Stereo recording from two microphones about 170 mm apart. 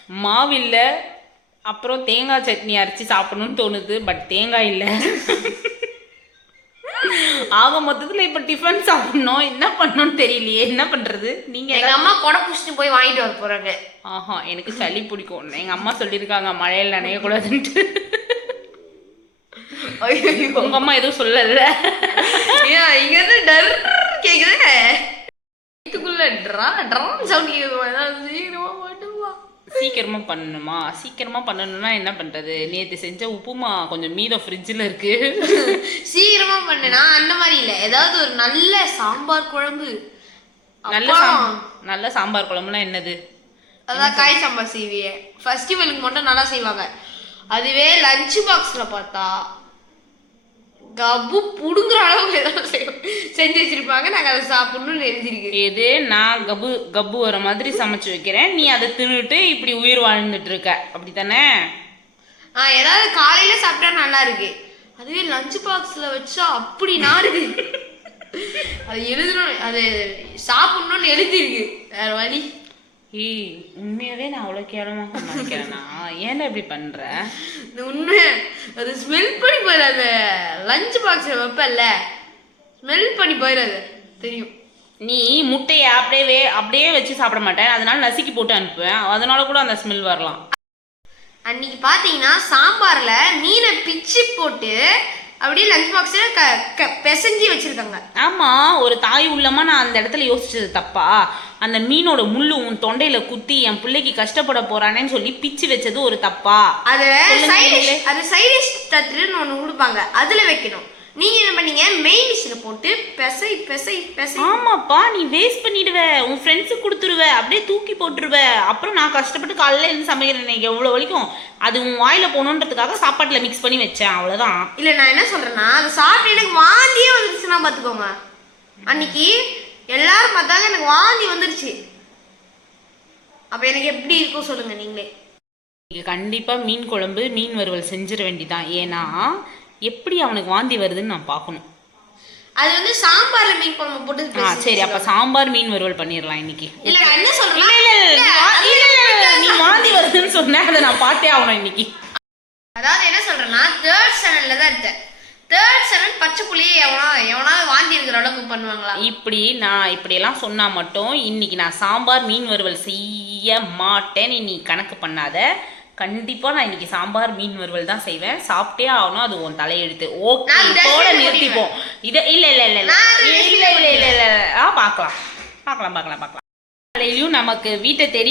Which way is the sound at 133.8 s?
10° right (ahead or behind).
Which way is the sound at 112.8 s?
10° right (ahead or behind).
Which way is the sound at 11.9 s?
10° right (ahead or behind).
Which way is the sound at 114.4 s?
5° left (ahead or behind).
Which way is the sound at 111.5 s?
10° right (ahead or behind).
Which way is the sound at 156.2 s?
15° right (ahead or behind).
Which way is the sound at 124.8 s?
10° right (ahead or behind).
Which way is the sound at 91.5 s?
15° right (ahead or behind).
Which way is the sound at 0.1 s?
10° left (ahead or behind).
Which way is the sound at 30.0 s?
5° left (ahead or behind).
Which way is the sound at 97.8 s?
5° left (ahead or behind).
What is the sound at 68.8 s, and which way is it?
A woman's voice, 15° right (ahead or behind).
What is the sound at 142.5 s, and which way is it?
A woman's voice, 25° right (ahead or behind).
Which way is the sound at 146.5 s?
30° right (ahead or behind).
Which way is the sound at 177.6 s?
65° left (ahead or behind).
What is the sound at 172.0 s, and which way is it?
A woman's voice, 5° left (ahead or behind).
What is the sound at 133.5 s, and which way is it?
A woman's voice, 10° right (ahead or behind).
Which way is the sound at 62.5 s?
20° right (ahead or behind).